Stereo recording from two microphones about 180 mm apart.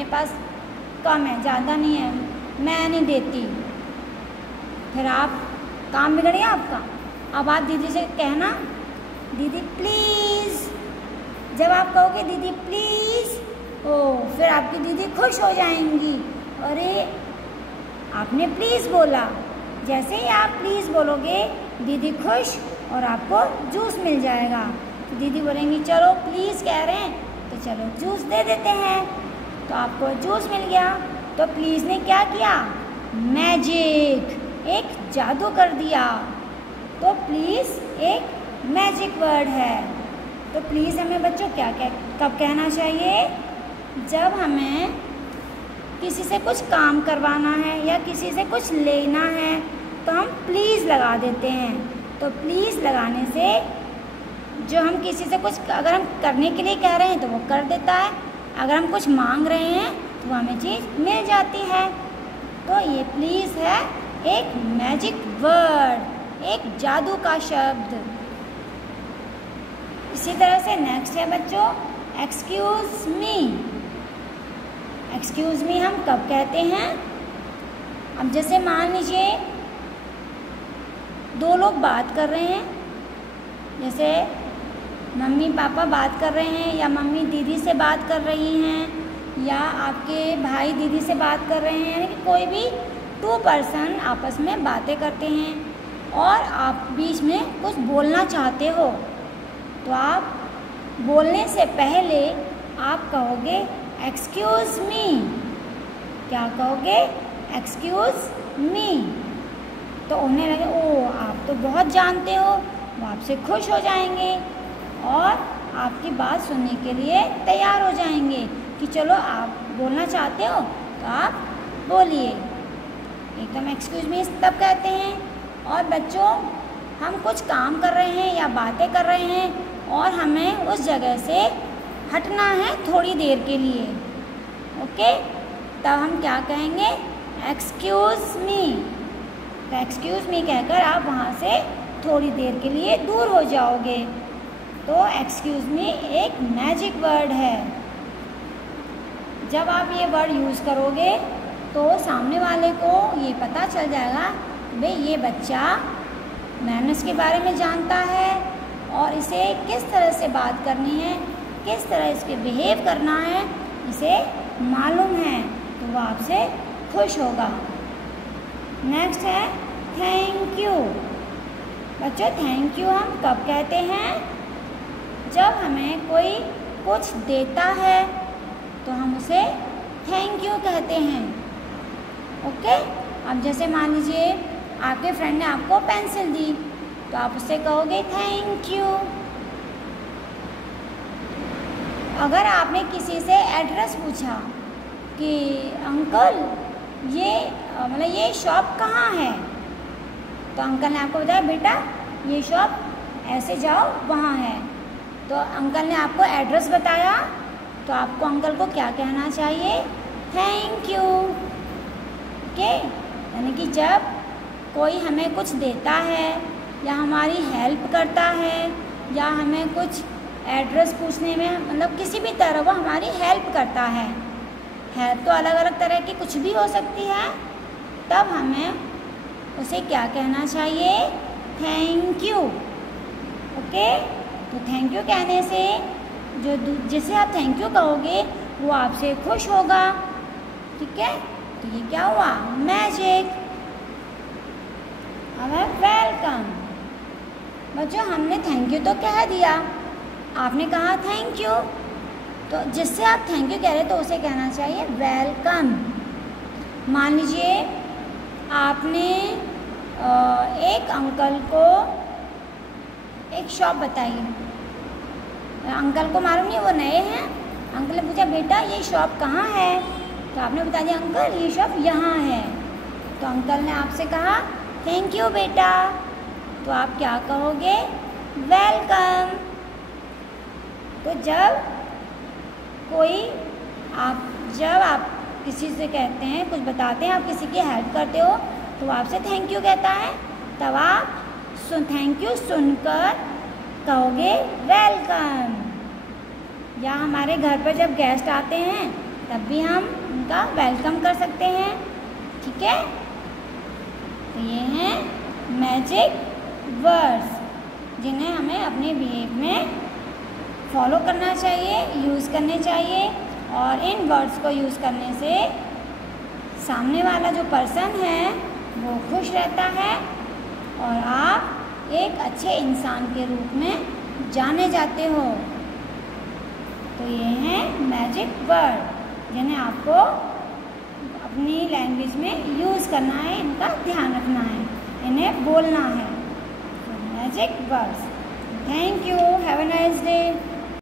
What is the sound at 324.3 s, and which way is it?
A woman's voice, centre (ahead or behind).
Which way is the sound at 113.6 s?
5° left (ahead or behind).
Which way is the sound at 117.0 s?
5° left (ahead or behind).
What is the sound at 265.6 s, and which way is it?
A woman's voice, 5° left (ahead or behind).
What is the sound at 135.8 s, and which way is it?
A woman's voice, centre (ahead or behind).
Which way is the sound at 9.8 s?
15° left (ahead or behind).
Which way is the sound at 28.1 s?
10° left (ahead or behind).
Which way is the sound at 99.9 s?
5° left (ahead or behind).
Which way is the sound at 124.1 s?
5° left (ahead or behind).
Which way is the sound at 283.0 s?
5° left (ahead or behind).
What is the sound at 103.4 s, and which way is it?
A woman's voice, 10° left (ahead or behind).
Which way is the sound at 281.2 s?
5° left (ahead or behind).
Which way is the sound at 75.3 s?
5° left (ahead or behind).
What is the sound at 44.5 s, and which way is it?
A woman's voice, centre (ahead or behind).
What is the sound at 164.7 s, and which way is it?
A child's voice, 10° left (ahead or behind).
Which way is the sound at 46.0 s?
Centre (ahead or behind).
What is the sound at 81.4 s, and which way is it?
A woman's voice, centre (ahead or behind).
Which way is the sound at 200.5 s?
5° left (ahead or behind).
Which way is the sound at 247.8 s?
5° left (ahead or behind).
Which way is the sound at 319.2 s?
5° left (ahead or behind).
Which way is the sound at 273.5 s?
Centre (ahead or behind).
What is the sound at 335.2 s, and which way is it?
A woman's voice, 10° left (ahead or behind).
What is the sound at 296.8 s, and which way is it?
A woman's voice, 5° left (ahead or behind).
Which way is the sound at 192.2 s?
5° left (ahead or behind).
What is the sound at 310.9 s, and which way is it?
A woman's voice, 5° left (ahead or behind).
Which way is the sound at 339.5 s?
10° left (ahead or behind).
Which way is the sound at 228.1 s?
5° left (ahead or behind).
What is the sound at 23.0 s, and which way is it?
A woman's voice, 10° left (ahead or behind).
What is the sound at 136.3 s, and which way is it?
A woman's voice, centre (ahead or behind).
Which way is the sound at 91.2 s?
10° left (ahead or behind).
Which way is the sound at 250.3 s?
Centre (ahead or behind).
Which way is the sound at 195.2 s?
Centre (ahead or behind).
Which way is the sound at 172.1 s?
10° left (ahead or behind).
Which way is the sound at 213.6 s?
5° left (ahead or behind).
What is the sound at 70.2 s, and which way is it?
A woman's voice, 5° left (ahead or behind).